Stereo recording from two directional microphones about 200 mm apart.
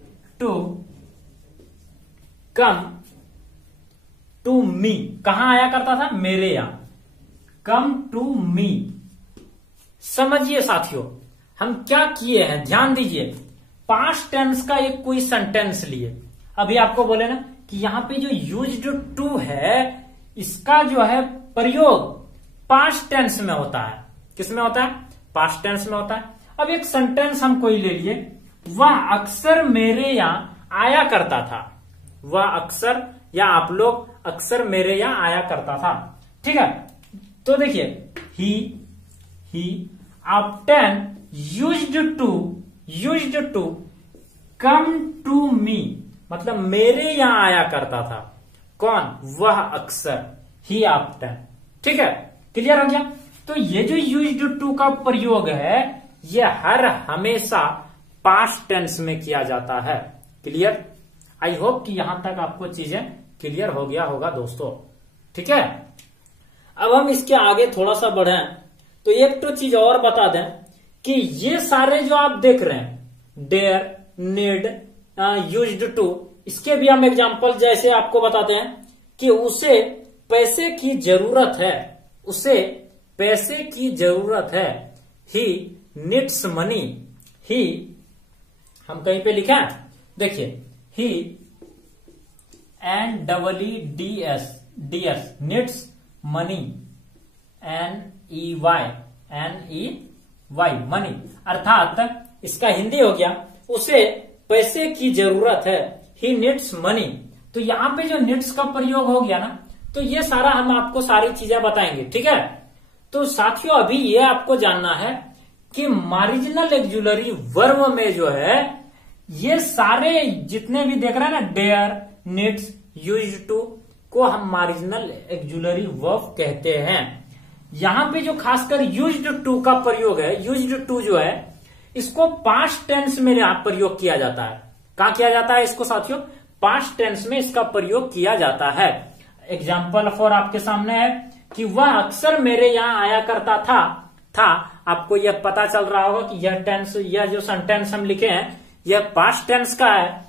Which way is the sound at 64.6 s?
10° left (ahead or behind).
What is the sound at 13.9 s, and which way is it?
A man's voice, centre (ahead or behind).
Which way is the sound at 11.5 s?
20° left (ahead or behind).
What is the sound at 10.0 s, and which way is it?
A man's voice, 5° left (ahead or behind).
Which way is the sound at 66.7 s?
25° left (ahead or behind).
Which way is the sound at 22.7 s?
10° left (ahead or behind).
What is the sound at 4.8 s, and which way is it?
Speech, 10° left (ahead or behind).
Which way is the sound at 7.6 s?
15° right (ahead or behind).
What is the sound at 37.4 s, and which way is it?
Speech, 15° left (ahead or behind).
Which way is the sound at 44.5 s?
15° right (ahead or behind).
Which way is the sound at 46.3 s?
10° left (ahead or behind).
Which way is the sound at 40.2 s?
5° left (ahead or behind).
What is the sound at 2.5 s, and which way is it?
Speech, 20° left (ahead or behind).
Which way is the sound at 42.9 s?
5° left (ahead or behind).